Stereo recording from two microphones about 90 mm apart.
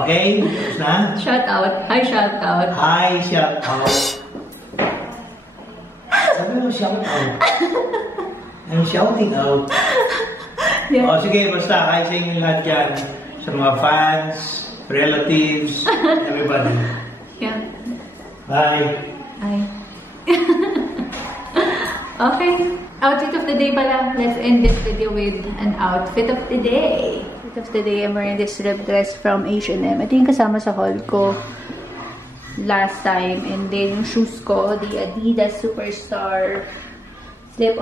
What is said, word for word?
Okay, tapos na? Shout out. Hi, shout out. Hi, shout out. Sabi mo, shout out. I'm shouting out. Yeah. O, sige, basta. Hi sa inyo lahat dyan. Sa mga fans, relatives, everybody. Yeah. Bye. Bye. Okay. Outfit of the day pala. Let's end this video with an outfit of the day. Outfit of the day, I'm wearing this strip dress from H and M. Ito yung kasama sa haul ko last time. And then yung shoes ko, the Adidas Superstar slip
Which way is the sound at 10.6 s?
Centre (ahead or behind).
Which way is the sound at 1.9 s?
5° right (ahead or behind).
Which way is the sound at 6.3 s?
15° left (ahead or behind).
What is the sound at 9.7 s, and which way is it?
Music, 5° right (ahead or behind).